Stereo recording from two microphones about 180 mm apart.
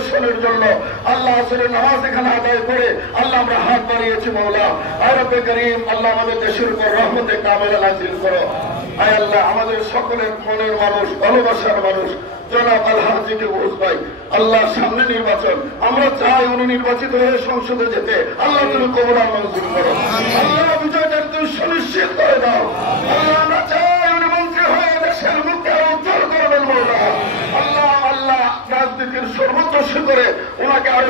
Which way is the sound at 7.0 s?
65° right (ahead or behind).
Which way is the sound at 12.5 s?
75° right (ahead or behind).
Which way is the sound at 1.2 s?
75° right (ahead or behind).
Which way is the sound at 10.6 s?
75° right (ahead or behind).